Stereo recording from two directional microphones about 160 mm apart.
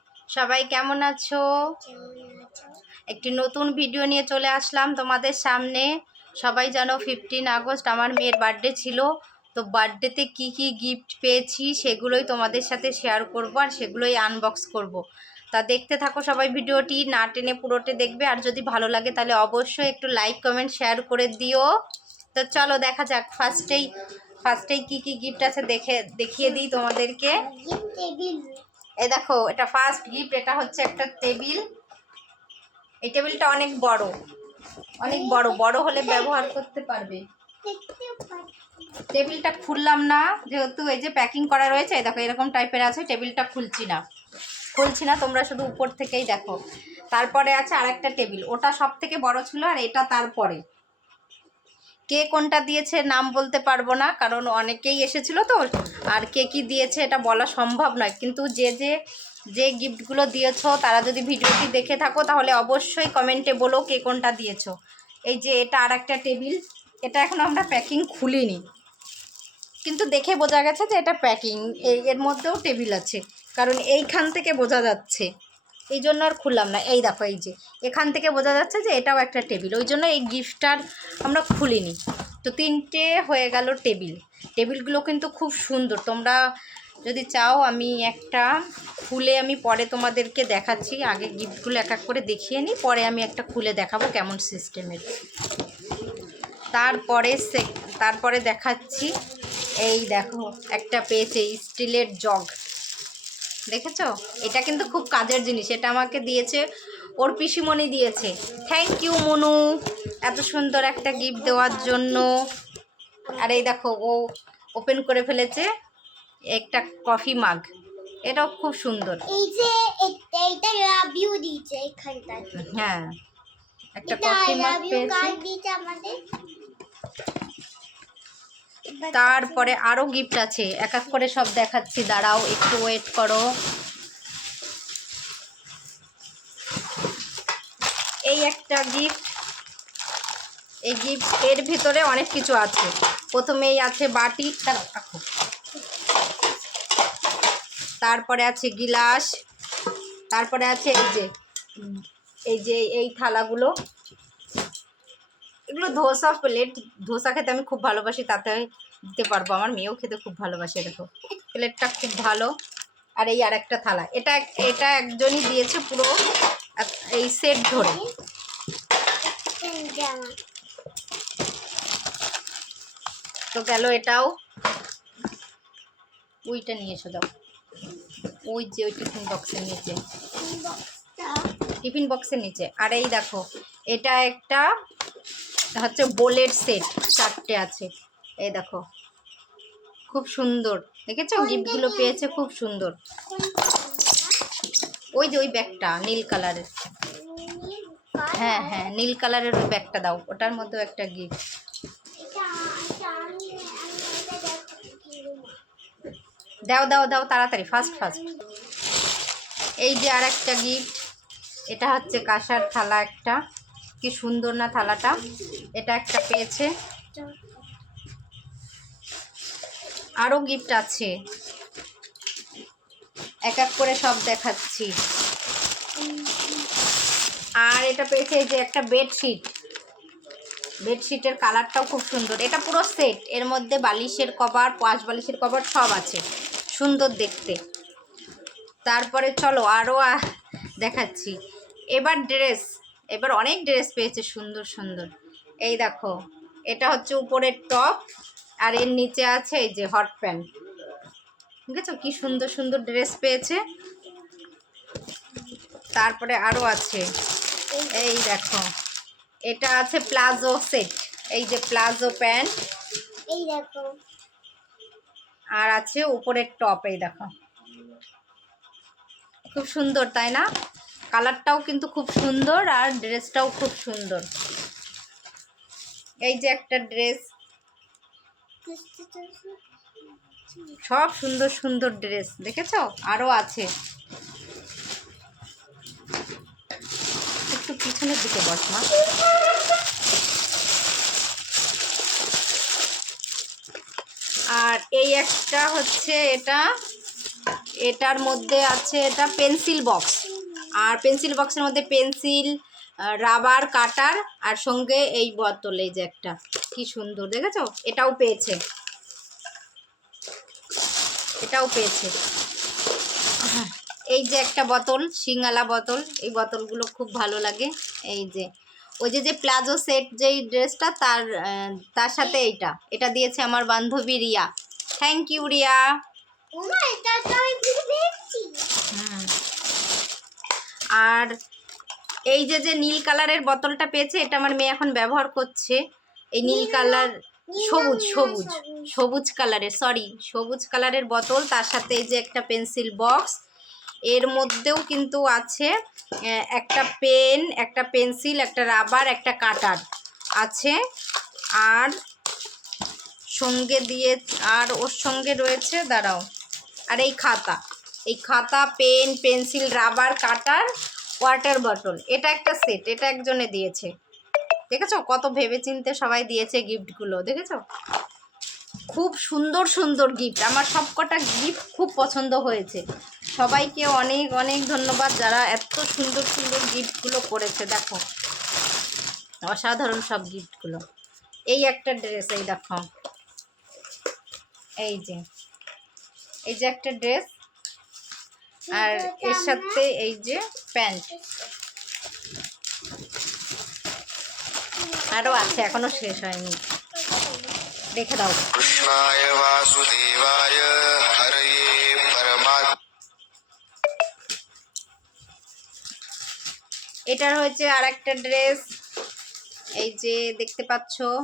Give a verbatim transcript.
সবাই কেমন আছো? একটি নতুন ভিডিও নিয়ে চলে আসলাম তোমাদের সামনে। সবাই জানো ফিফটিন আগস্ট আমার মেয়ের বার্থডে ছিল, তো বার্থডেতে কি কি গিফট পেয়েছি সেগুলোই তোমাদের সাথে শেয়ার করব আর সেগুলোই আনবক্স করব। তা দেখতে থাকো সবাই, ভিডিওটি না টেনে পুরোটা দেখবে, আর যদি ভালো লাগে তাহলে অবশ্যই একটু লাইক কমেন্ট শেয়ার করে দিও। তো চলো দেখা যাক ফার্স্টেই ফার্স্টেই কি কি গিফট আছে দেখে দেখিয়ে দিই তোমাদেরকে। এই দেখো, এটা ফার্স্ট গিফট। এটা হচ্ছে একটা টেবিল। এই টেবিলটা অনেক বড়, অনেক বড় বড় হলে ব্যবহার করতে পারবে। টেবিলটা খুললাম না যেহেতু এই যে প্যাকিং করা রয়েছে। এই দেখো এরকম টাইপের আছে, টেবিলটা খুলছি না খুলছি না তোমরা শুধু উপর থেকেই দেখো। তারপরে আছে আরেকটা টেবিল, ওটা সব থেকে বড় ছিল আর এটা তারপরে। কে কোনটা দিয়েছে নাম বলতে পারবো না, কারণ অনেকেই এসেছিল তো, আর কে কি দিয়েছে এটা বলা সম্ভব নয়। কিন্তু যে যে যে গিফটগুলো দিয়েছো তারা যদি ভিডিওটি দেখে থাকো তাহলে অবশ্যই কমেন্টে বলো কে কোনটা দিয়েছো। এই যে এটা আর একটা টেবিল, এটা এখন আমরা প্যাকিং খুলিনি, কিন্তু দেখে বোঝা গেছে যে এটা প্যাকিং। এর মধ্যেও টেবিল আছে, কারণ এইখান থেকে বোঝা যাচ্ছে, এই জন্য আর খুললাম না। এই দেখো এই যে এখান থেকে বোঝা যাচ্ছে যে এটাও একটা টেবিল, ওই জন্য এই গিফটটার আমরা খুলিনি। তো তিনটে হয়ে গেল টেবিল। টেবিলগুলো কিন্তু খুব সুন্দর, তোমরা যদি চাও আমি একটা খুলে আমি পরে তোমাদেরকে দেখাচ্ছি। আগে গিফটগুলো এক এক করে দেখিয়ে নিই, পরে আমি একটা খুলে দেখাবো কেমন সিস্টেমের। তারপরে সে তারপরে দেখাচ্ছি। এই দেখো একটা পেয়েছে স্টিলের জগ, দেখেছো? এটা কিন্তু খুব কাজের জিনিস। এটা আমাকে দিয়েছে ওর পিসিমণি দিয়েছে। থ্যাংক ইউ মনু, এত সুন্দর একটা গিফট দেওয়ার জন্য। আর এই দেখো ও ওপেন করে ফেলেছে একটা কফি মাগ, এটাও খুব সুন্দর। এই যে এটা লাভ ইউ দিয়েছে এখানটা, হ্যাঁ একটা কফি মাগ পেয়েছে আমাদের। তারপরে আরও গিফট আছে, এক এক করে সব দেখাচ্ছি, দাঁড়াও একটু ওয়েট করো। এই একটা গিফট, এই গিফট এর ভিতরে অনেক কিছু আছে। প্রথমেই আছে বাটি, রাখো। তারপরে আছে গিলাস, তারপরে আছে এই যে এই যে এই থালাগুলো, এগুলো ধোসা প্লেট। ধোসা খেতে আমি খুব ভালোবাসি, তাতে দিতে পারবো। আমার মেয়েও খেতে খুব ভালোবাসে। দেখো প্লেটটা খুব ভালো। আর এই আর একটা থালা, এটা এটা একজনই দিয়েছে পুরো এই সেট ধরে। তো গেল এটাও। ওইটা নিয়ে এসো দাও, ওই যে ওই টিফিন বক্সের নিচে, টিফিন বক্সের নিচে। আর এই দেখো এটা একটা হচ্ছে বোলের সেট, চারটে আছে। এই দেখো খুব সুন্দর, দেখেছো? গিফটগুলো পেয়েছে খুব সুন্দর। ওই যে ওই ব্যাগটা নীল কালারের, হ্যাঁ হ্যাঁ নীল কালারের ওই ব্যাগটা দাও, ওটার মধ্যেও একটা গিফট। দাও দাও দাও তাড়াতাড়ি, ফাস্ট ফাস্ট। এই যে আর একটা গিফট, এটা হচ্ছে কাঁসার থালা একটা, কি সুন্দর না থালাটা। এটা একটা পেয়েছে। আরও গিফট আছে, এক এক করে সব দেখাচ্ছি। আর এটা পেয়েছে যে একটা বেডশিট, বেডশিটের কালারটাও খুব সুন্দর। এটা পুরো সেট, এর মধ্যে বালিশের কভার, পাঁচ বালিশের কভার সব আছে, সুন্দর দেখতে। তারপরে চলো আরও দেখাচ্ছি। এবার ড্রেস, এবার অনেক ড্রেস পেয়েছে সুন্দর সুন্দর। এই দেখো, এটা হচ্ছে উপরের টপ আর এর নিচে আছে এই যে হট প্যান্ট, ঠিক আছে? কি সুন্দর সুন্দর ড্রেস পেয়েছে। তারপরে আরও আছে, এই দেখো এটা আছে প্লাজো সেট, এই যে প্লাজো প্যান্ট, এই দেখো। আর আছে উপরের টপ, এই দেখো খুব সুন্দর, তাই না? কালারটাও কিন্তু খুব সুন্দর আর ড্রেসটাও খুব সুন্দর। এই যে একটা ড্রেস, সব সুন্দর সুন্দর ড্রেস, দেখেছো? আরও আছে। একটু পিছনের দিকে বস মা। আর এই একটা হচ্ছে এটা, এটার মধ্যে আছে এটা পেন্সিল বক্স, আর পেন্সিল বক্সের মধ্যে পেন্সিল, রাবার, কাটার আর সঙ্গে এই বোতল, এই যে একটা, কি সুন্দর দেখেছো? এটাও পেয়েছে, এটাও পেয়েছে। এই যে একটা বোতল, সিঙ্গালা বোতল, এই বোতলগুলো খুব ভালো লাগে। এই যে ওই যে যে প্লাজো সেট যেই ড্রেসটা তার তার সাথে এইটা, এটা দিয়েছে আমার বান্ধবী রিয়া। Thank you Riya. আর এই যে যে নীল কালারের বোতলটা পেয়েছে, এটা আমার মেয়ে এখন ব্যবহার করছে। এই নীল কালার, সবুজ সবুজ সবুজ কালারের, সরি সবুজ কালারের বোতল, তার সাথে এই যে একটা পেন্সিল বক্স, এর মধ্যেও কিন্তু আছে একটা পেন, একটা পেন্সিল, একটা রাবার, একটা কাটার আছে। আর সঙ্গে দিয়ে, আর ওর সঙ্গে রয়েছে, দাঁড়াও, আর এই খাতা, এই খাতা, পেন, পেন্সিল, রাবার, কাটার, ওয়াটার বটল, এটা একটা সেট, এটা একজনে দিয়েছে। দেখেছো কত ভেবেচিন্তে সবাই দিয়েছে গিফটগুলো, দেখেছো? খুব সুন্দর সুন্দর গিফট, আমার সবকটা গিফট খুব পছন্দ হয়েছে। সবাইকে অনেক অনেক ধন্যবাদ যারা এত সুন্দর সুন্দর গিফটগুলো করেছে। দেখো অসাধারণ সব গিফটগুলো। এই একটা ড্রেস, এই দেখো, এই যে এই যে একটা ড্রেস, আর এর সাথে এই যে প্যান্ট, আরও আছে, এখনো শেষ হয়নি, দেখে দাও। এটা হচ্ছে আর একটা ড্রেস, এই যে দেখতে পাচ্ছ।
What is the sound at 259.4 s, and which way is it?
Speech, 10° right (ahead or behind).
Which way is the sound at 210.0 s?
Centre (ahead or behind).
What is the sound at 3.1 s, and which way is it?
A woman's voice, 10° right (ahead or behind).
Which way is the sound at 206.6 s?
5° right (ahead or behind).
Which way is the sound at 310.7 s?
20° left (ahead or behind).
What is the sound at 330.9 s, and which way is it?
A woman's voice, centre (ahead or behind).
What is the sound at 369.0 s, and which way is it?
A woman's voice, 10° right (ahead or behind).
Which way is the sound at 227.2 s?
5° right (ahead or behind).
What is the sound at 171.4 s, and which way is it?
Crumpling, 40° left (ahead or behind).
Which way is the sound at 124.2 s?
5° left (ahead or behind).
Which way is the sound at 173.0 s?
5° right (ahead or behind).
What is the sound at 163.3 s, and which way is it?
A woman's voice, 15° right (ahead or behind).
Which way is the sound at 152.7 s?
10° right (ahead or behind).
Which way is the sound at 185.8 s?
5° right (ahead or behind).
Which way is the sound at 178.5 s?
Centre (ahead or behind).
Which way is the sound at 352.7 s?
20° left (ahead or behind).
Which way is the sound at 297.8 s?
5° right (ahead or behind).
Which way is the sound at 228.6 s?
10° right (ahead or behind).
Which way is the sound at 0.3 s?
10° right (ahead or behind).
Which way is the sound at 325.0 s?
5° right (ahead or behind).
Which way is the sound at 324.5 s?
20° left (ahead or behind).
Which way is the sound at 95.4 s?
35° left (ahead or behind).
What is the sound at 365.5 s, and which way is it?
A woman's voice, centre (ahead or behind).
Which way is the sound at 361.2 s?
Centre (ahead or behind).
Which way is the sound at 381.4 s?
5° right (ahead or behind).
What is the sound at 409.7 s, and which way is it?
A child's voice, centre (ahead or behind).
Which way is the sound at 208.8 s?
35° left (ahead or behind).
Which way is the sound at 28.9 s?
5° right (ahead or behind).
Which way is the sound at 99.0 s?
40° left (ahead or behind).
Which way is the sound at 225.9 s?
35° left (ahead or behind).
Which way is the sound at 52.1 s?
Centre (ahead or behind).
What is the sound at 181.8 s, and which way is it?
A woman's voice, 10° right (ahead or behind).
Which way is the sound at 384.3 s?
10° left (ahead or behind).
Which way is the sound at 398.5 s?
55° left (ahead or behind).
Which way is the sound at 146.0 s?
40° left (ahead or behind).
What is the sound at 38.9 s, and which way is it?
A woman's voice, 5° right (ahead or behind).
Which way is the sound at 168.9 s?
45° left (ahead or behind).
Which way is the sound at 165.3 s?
40° left (ahead or behind).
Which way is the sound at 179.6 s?
35° left (ahead or behind).